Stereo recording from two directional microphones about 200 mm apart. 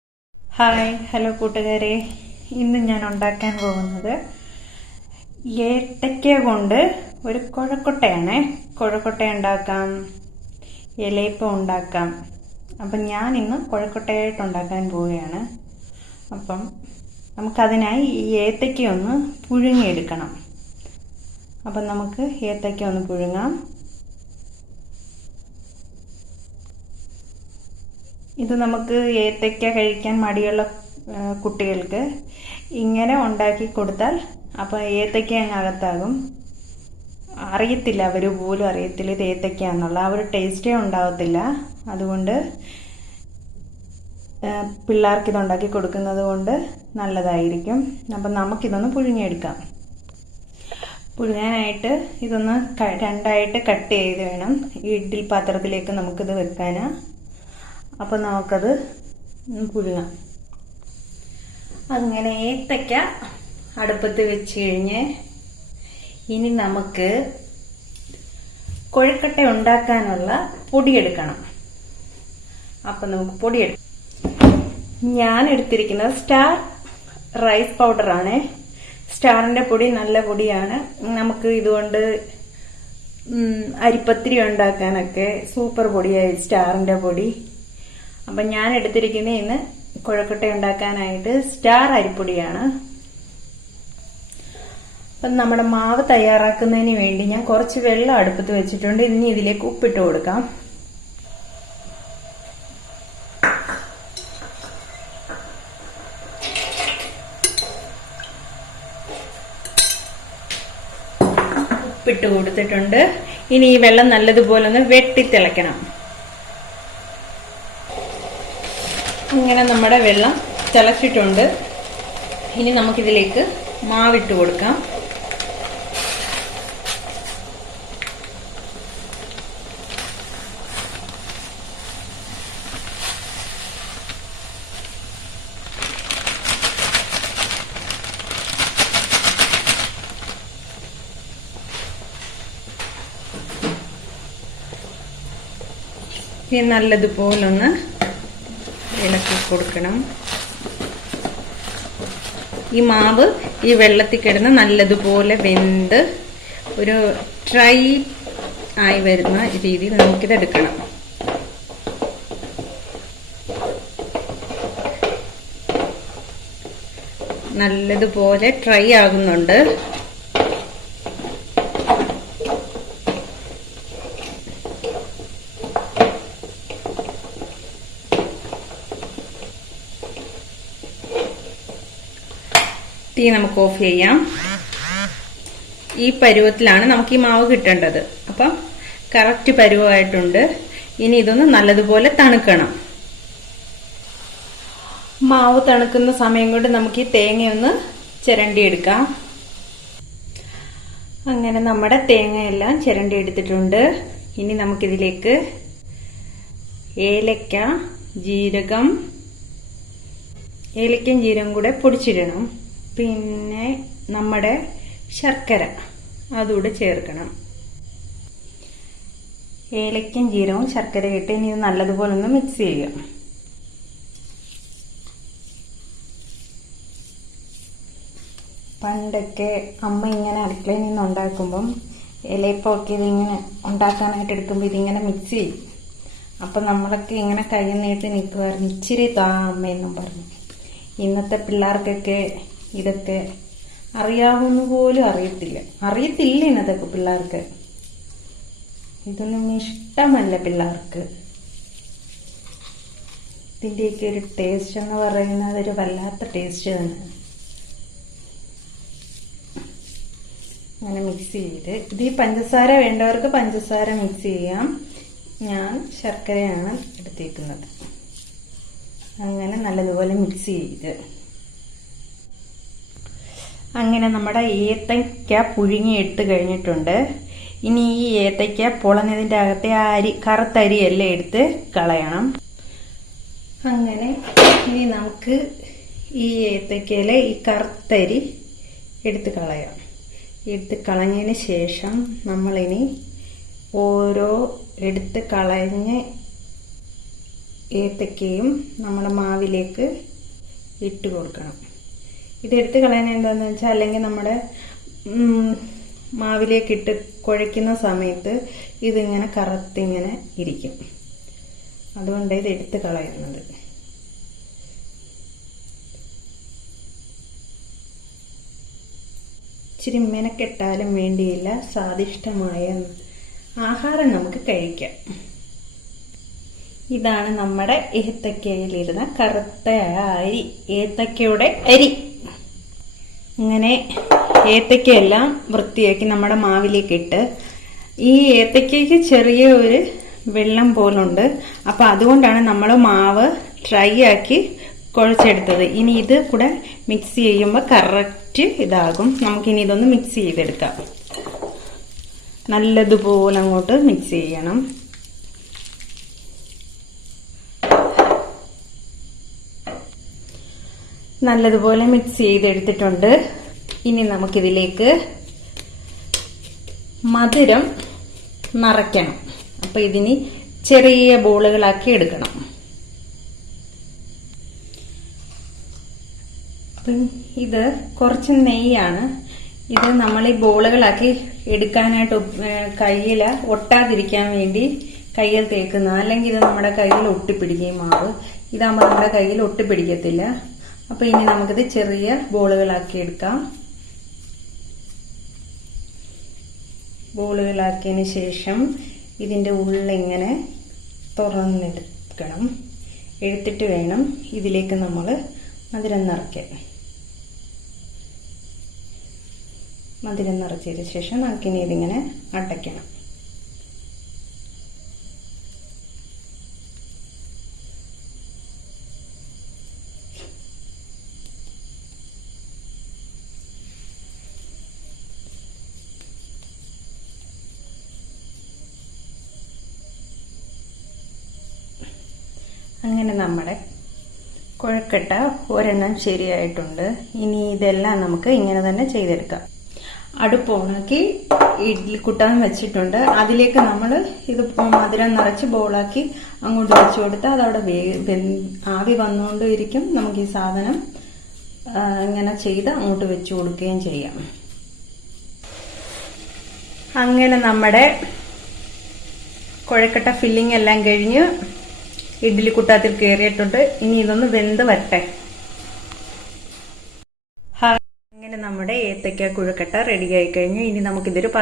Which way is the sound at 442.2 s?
35° left (ahead or behind).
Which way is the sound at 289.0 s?
45° left (ahead or behind).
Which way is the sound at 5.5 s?
5° left (ahead or behind).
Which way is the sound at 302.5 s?
45° left (ahead or behind).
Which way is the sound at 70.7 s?
15° left (ahead or behind).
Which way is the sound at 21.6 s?
5° left (ahead or behind).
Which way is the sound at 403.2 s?
35° left (ahead or behind).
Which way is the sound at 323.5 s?
45° left (ahead or behind).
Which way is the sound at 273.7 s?
5° left (ahead or behind).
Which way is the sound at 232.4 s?
20° left (ahead or behind).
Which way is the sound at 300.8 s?
50° left (ahead or behind).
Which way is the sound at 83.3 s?
5° right (ahead or behind).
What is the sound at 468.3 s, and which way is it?
A woman's voice, 15° right (ahead or behind).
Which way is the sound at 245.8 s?
30° left (ahead or behind).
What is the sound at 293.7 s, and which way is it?
Speech, 45° left (ahead or behind).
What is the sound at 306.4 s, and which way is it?
A woman's voice, 45° left (ahead or behind).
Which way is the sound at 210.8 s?
30° left (ahead or behind).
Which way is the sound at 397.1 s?
40° left (ahead or behind).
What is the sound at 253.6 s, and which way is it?
Speech, 30° left (ahead or behind).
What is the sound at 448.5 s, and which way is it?
Speech, 35° left (ahead or behind).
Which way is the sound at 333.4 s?
35° left (ahead or behind).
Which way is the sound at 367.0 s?
25° left (ahead or behind).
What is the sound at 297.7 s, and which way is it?
Speech, 50° left (ahead or behind).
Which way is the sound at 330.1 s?
30° left (ahead or behind).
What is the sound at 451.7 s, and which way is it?
Speech, 35° left (ahead or behind).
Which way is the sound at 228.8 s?
20° left (ahead or behind).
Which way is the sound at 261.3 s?
30° left (ahead or behind).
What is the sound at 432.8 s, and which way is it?
Speech, 30° left (ahead or behind).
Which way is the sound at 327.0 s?
30° left (ahead or behind).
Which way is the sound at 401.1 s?
40° left (ahead or behind).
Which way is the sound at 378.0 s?
30° left (ahead or behind).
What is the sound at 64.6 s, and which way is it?
A woman's voice, 25° left (ahead or behind).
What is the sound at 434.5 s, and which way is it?
Speech, 25° left (ahead or behind).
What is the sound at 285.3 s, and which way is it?
Speech, 45° left (ahead or behind).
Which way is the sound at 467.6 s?
5° left (ahead or behind).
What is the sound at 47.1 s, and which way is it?
A woman's voice, centre (ahead or behind).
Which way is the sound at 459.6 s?
10° left (ahead or behind).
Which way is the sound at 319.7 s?
45° left (ahead or behind).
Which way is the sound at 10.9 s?
5° left (ahead or behind).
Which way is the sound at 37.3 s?
Centre (ahead or behind).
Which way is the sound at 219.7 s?
10° left (ahead or behind).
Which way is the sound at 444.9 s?
35° left (ahead or behind).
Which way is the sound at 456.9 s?
10° left (ahead or behind).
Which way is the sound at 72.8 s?
15° left (ahead or behind).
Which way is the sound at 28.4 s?
Centre (ahead or behind).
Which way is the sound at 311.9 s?
45° left (ahead or behind).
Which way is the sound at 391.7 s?
35° left (ahead or behind).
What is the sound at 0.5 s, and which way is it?
A woman's voice, 5° left (ahead or behind).